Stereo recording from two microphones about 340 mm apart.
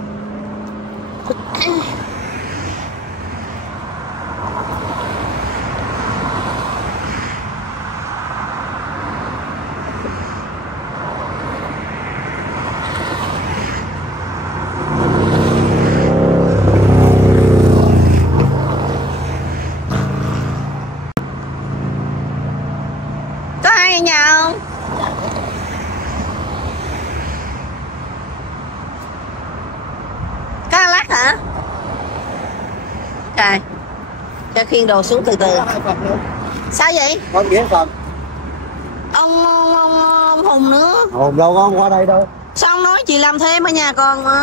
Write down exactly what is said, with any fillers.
Nhau cá lát hả? Trời, cho khiêng đồ xuống từ từ. Sao vậy? Con ghé phần. Ông, ông, ông, ông Hùng nữa. Hùng đâu có qua đây đâu. Sao ông nói chị làm thêm ở nhà còn mà.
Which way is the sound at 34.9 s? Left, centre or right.
Left.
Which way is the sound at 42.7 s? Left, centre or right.
Centre.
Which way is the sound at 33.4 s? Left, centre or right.
Centre.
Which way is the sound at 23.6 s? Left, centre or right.
Centre.